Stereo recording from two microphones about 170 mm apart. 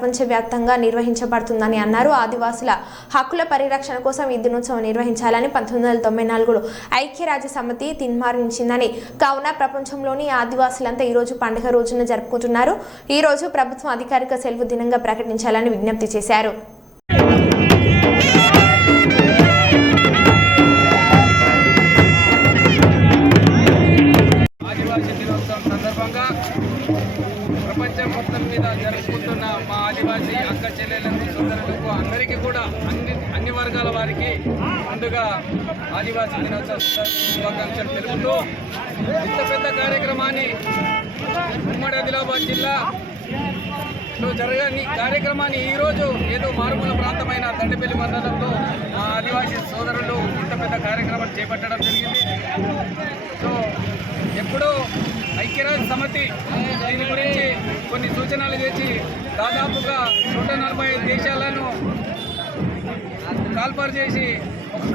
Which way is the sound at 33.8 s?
30° left (ahead or behind).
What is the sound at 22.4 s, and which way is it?
Music, 10° left (ahead or behind).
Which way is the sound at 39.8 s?
30° left (ahead or behind).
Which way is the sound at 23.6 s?
40° left (ahead or behind).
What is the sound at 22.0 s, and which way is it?
Bagpipes, 20° left (ahead or behind).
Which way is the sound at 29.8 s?
25° left (ahead or behind).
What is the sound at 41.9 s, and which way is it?
Speech, 25° left (ahead or behind).